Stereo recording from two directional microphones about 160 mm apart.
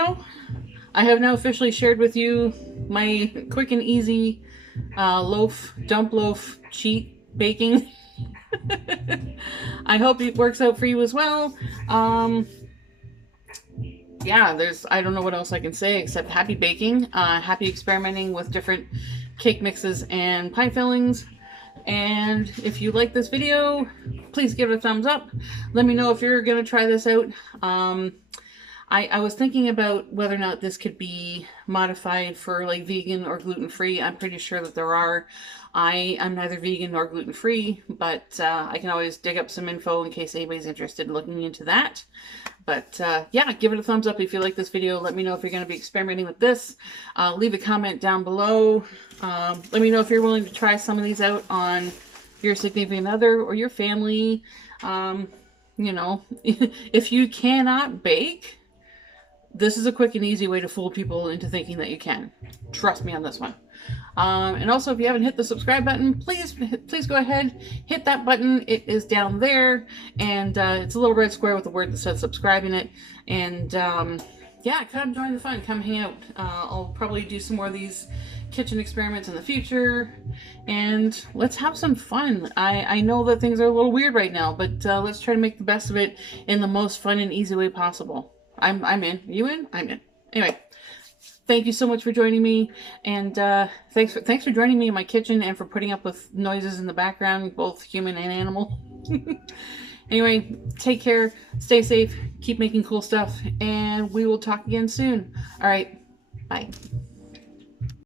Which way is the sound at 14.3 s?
25° right (ahead or behind).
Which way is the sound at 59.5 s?
30° right (ahead or behind).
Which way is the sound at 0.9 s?
30° right (ahead or behind).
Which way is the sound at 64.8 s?
25° right (ahead or behind).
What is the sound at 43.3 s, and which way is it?
Speech, 30° right (ahead or behind).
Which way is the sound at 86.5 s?
30° right (ahead or behind).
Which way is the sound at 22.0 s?
30° right (ahead or behind).